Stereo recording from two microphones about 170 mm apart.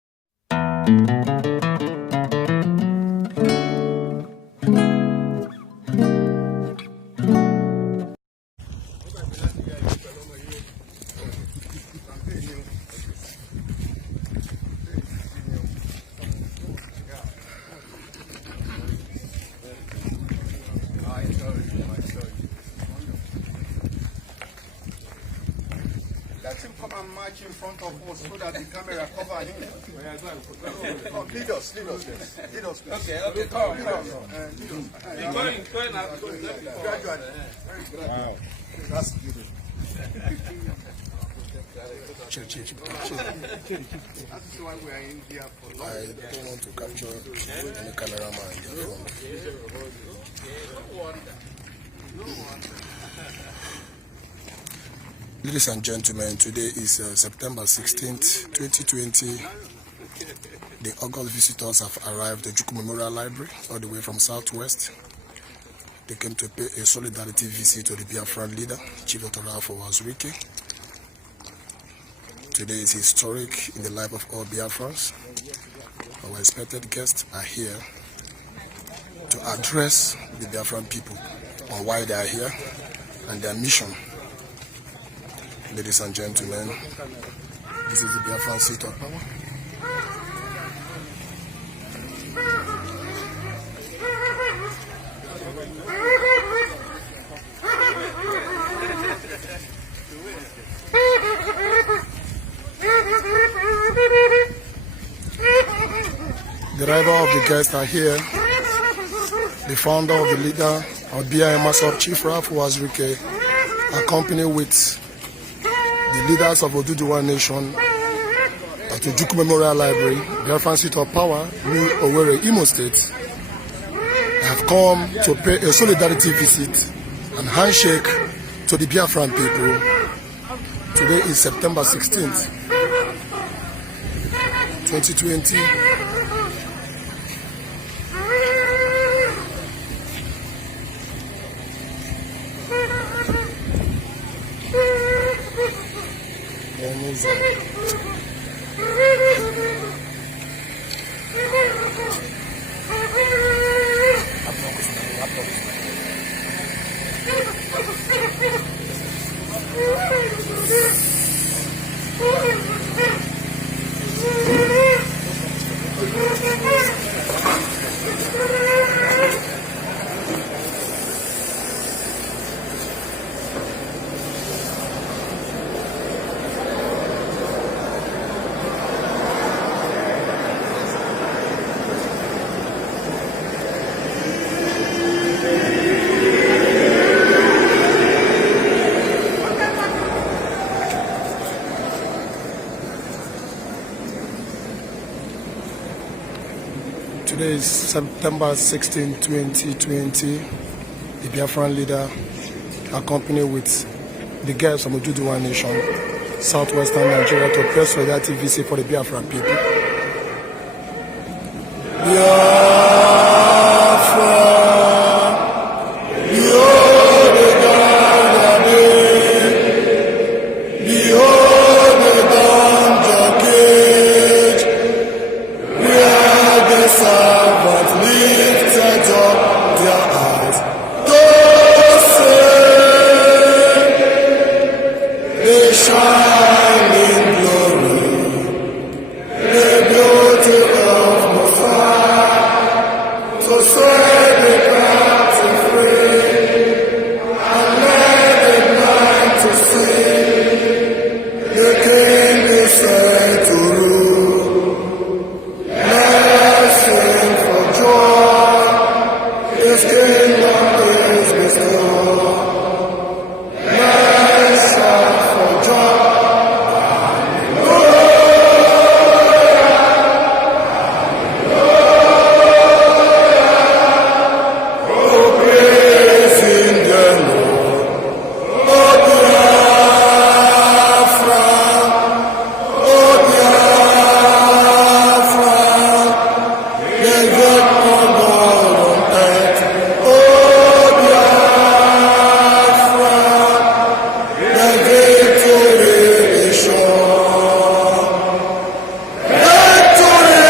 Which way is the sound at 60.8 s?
Centre (ahead or behind).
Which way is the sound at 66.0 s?
Centre (ahead or behind).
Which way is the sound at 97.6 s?
20° left (ahead or behind).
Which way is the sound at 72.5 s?
Centre (ahead or behind).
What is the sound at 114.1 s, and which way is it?
Speech, centre (ahead or behind).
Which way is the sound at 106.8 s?
Centre (ahead or behind).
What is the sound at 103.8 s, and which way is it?
Music, 65° left (ahead or behind).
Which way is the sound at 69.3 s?
Centre (ahead or behind).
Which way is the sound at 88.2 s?
10° left (ahead or behind).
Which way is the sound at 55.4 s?
Centre (ahead or behind).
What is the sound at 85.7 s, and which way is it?
Speech, centre (ahead or behind).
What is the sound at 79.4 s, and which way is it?
Speech, centre (ahead or behind).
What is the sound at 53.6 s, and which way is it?
Speech, centre (ahead or behind).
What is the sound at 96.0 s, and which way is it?
Cat, 15° left (ahead or behind).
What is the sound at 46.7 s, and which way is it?
Speech, centre (ahead or behind).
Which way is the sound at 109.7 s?
Centre (ahead or behind).